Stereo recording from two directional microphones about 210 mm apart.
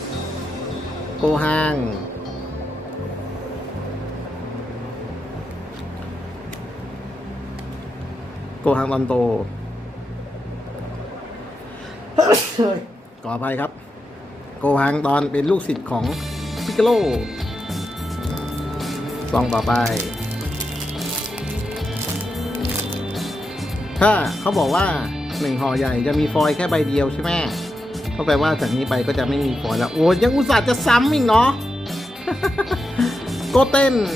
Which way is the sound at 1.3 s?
5° left (ahead or behind).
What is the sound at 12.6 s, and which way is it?
Speech, 20° right (ahead or behind).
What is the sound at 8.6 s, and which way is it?
A man's voice, 5° left (ahead or behind).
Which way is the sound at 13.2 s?
5° left (ahead or behind).